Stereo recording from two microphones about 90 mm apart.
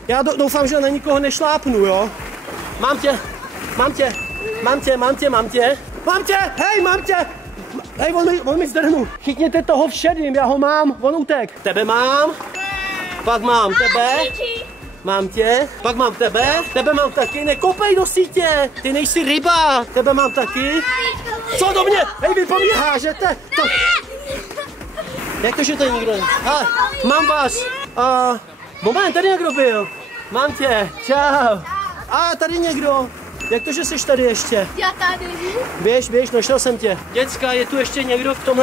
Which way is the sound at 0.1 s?
40° right (ahead or behind).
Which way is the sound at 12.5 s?
5° right (ahead or behind).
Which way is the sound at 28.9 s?
15° right (ahead or behind).